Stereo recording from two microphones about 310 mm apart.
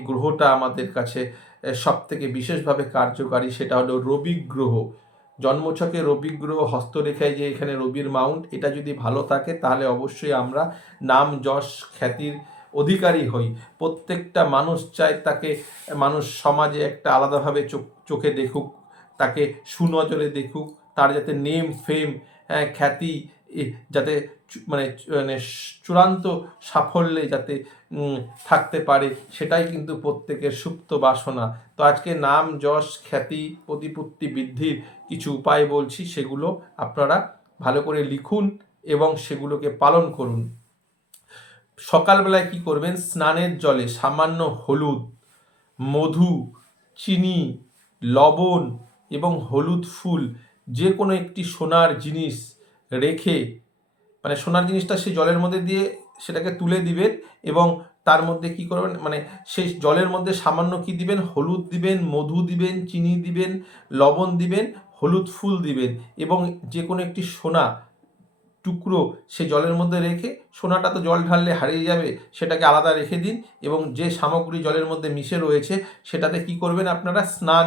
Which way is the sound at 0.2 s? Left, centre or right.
Centre.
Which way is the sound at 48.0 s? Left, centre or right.
Centre.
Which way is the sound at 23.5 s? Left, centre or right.
Centre.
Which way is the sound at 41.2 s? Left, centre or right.
Centre.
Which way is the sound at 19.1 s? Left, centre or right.
Centre.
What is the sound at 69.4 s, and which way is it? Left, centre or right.
Speech, centre.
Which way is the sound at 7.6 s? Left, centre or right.
Centre.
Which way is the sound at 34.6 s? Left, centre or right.
Centre.